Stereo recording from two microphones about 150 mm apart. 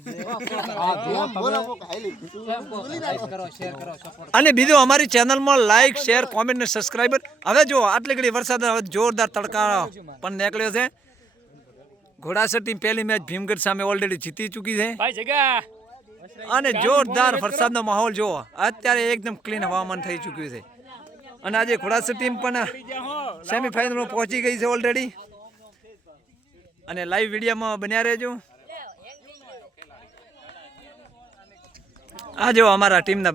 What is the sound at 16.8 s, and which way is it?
Speech, 5° left (ahead or behind).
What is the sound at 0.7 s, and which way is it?
Speech, 30° left (ahead or behind).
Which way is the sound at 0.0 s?
60° left (ahead or behind).